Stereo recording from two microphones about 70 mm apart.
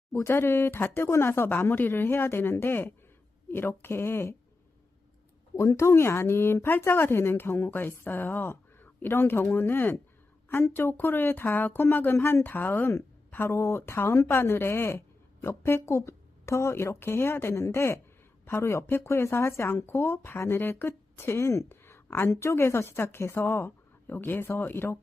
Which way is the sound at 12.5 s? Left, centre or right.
Left.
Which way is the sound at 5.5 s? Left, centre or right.
Left.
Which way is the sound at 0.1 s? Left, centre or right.
Left.